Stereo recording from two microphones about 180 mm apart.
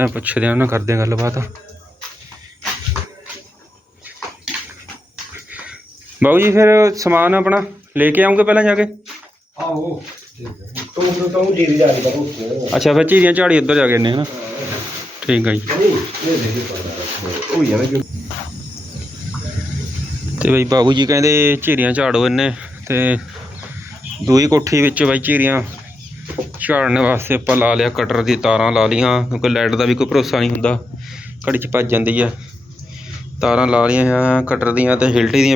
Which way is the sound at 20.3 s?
10° right (ahead or behind).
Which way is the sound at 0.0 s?
10° right (ahead or behind).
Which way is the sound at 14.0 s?
25° right (ahead or behind).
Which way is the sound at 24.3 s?
20° right (ahead or behind).